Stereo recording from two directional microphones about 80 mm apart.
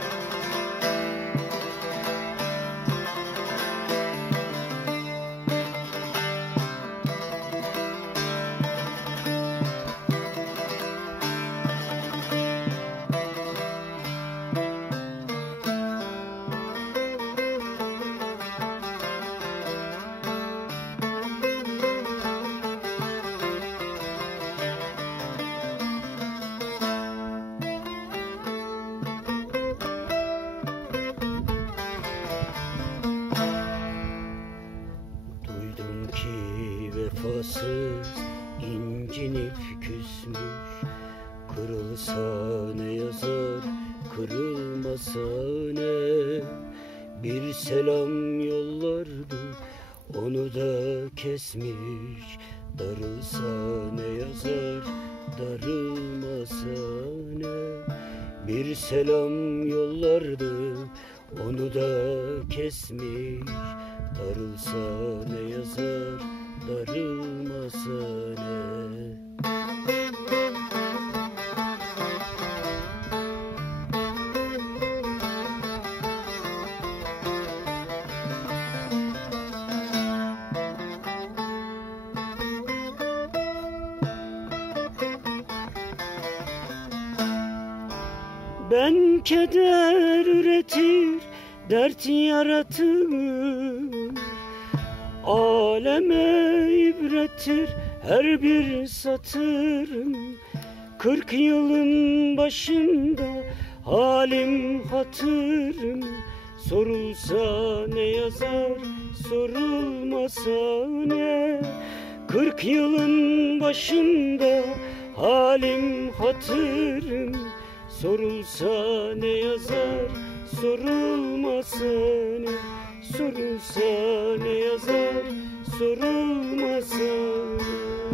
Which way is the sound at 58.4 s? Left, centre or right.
Centre.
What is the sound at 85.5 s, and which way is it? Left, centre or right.
Music, left.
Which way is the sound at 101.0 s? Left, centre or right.
Centre.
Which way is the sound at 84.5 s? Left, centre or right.
Left.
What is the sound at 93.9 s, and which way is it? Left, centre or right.
Music, left.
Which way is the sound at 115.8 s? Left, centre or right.
Left.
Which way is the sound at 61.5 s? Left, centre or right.
Centre.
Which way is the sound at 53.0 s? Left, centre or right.
Left.